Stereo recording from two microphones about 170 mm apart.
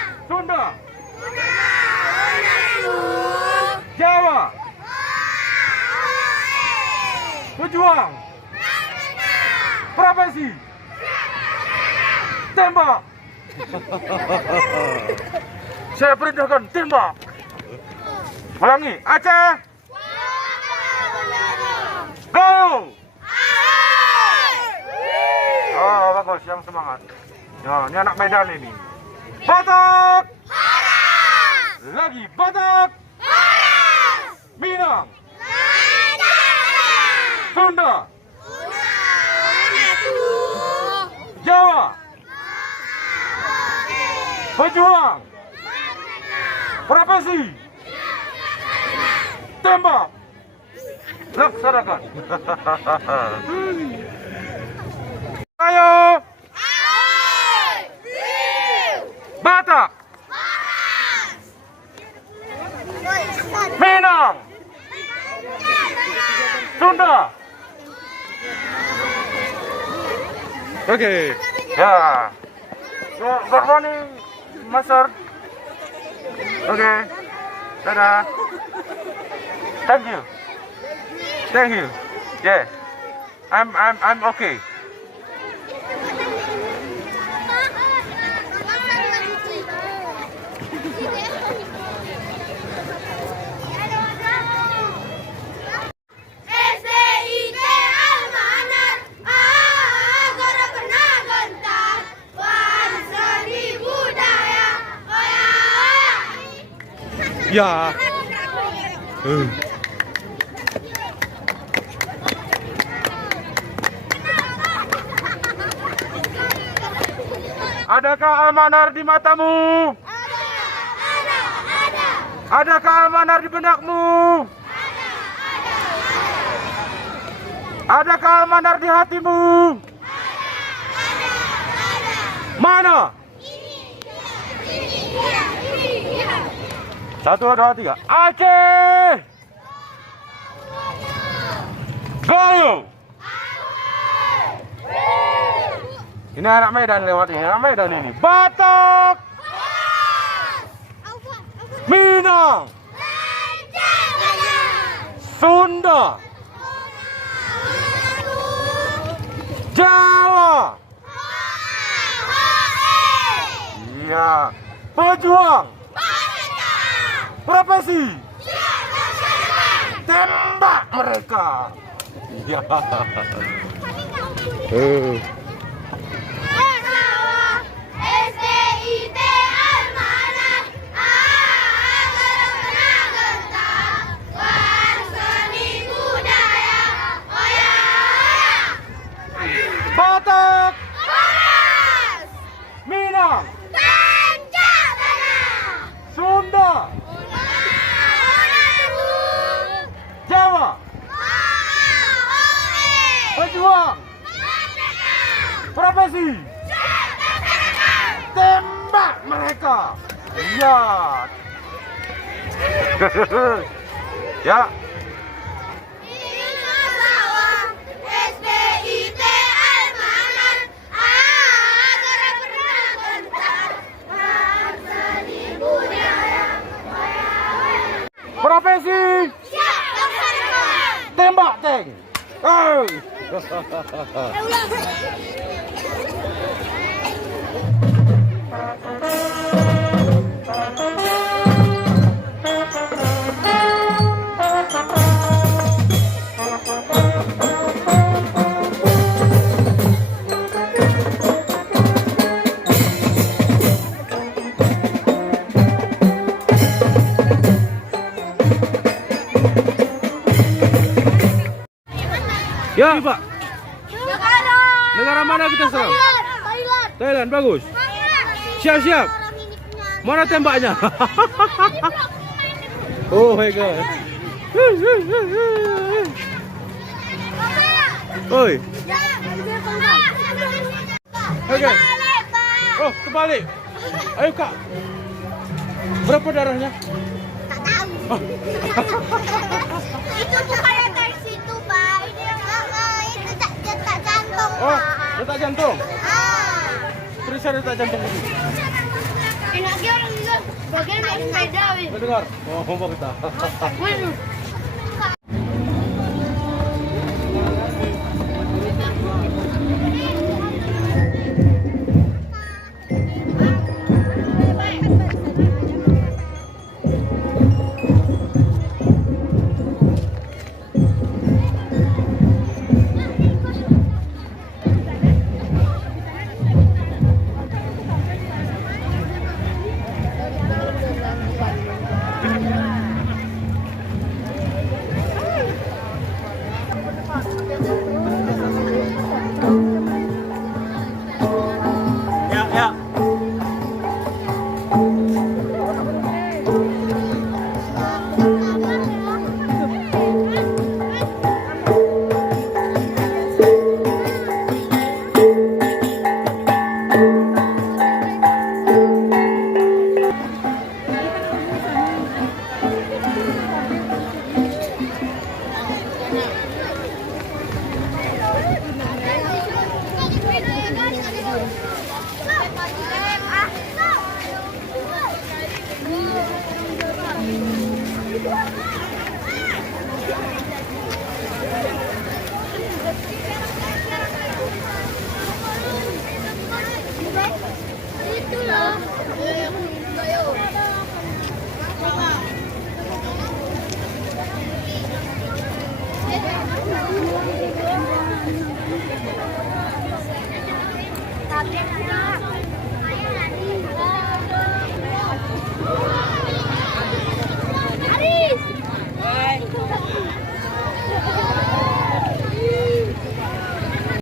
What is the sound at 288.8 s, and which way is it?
Speech, 5° left (ahead or behind).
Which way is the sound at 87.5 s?
85° right.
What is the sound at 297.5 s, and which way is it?
Speech, 5° left (ahead or behind).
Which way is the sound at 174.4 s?
20° right (ahead or behind).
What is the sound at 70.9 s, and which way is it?
Speech, 5° right (ahead or behind).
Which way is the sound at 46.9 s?
30° left (ahead or behind).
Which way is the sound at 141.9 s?
30° right (ahead or behind).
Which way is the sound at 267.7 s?
75° right (ahead or behind).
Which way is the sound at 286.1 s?
Centre (ahead or behind).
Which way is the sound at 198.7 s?
45° right (ahead or behind).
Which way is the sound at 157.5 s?
25° right (ahead or behind).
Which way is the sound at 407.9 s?
40° left (ahead or behind).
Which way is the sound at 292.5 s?
15° right (ahead or behind).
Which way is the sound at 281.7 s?
30° right (ahead or behind).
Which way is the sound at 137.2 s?
30° right (ahead or behind).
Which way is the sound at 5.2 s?
15° right (ahead or behind).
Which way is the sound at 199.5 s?
70° right (ahead or behind).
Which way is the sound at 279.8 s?
90° right.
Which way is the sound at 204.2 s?
30° right (ahead or behind).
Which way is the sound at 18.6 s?
15° left (ahead or behind).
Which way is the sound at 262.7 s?
5° right (ahead or behind).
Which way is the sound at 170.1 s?
30° right (ahead or behind).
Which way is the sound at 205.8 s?
25° left (ahead or behind).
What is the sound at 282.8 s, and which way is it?
Speech, 5° left (ahead or behind).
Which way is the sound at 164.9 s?
25° right (ahead or behind).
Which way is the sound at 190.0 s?
25° left (ahead or behind).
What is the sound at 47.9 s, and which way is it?
Crowd, 25° right (ahead or behind).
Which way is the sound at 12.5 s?
35° left (ahead or behind).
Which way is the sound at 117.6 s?
30° right (ahead or behind).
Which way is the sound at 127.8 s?
20° right (ahead or behind).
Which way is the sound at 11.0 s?
25° right (ahead or behind).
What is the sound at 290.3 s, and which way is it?
Chatter, 25° right (ahead or behind).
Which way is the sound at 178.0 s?
Centre (ahead or behind).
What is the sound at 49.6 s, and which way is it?
Speech, 30° left (ahead or behind).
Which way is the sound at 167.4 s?
30° right (ahead or behind).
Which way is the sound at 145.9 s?
25° right (ahead or behind).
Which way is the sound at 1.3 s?
15° right (ahead or behind).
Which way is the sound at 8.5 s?
25° right (ahead or behind).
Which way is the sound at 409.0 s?
55° right (ahead or behind).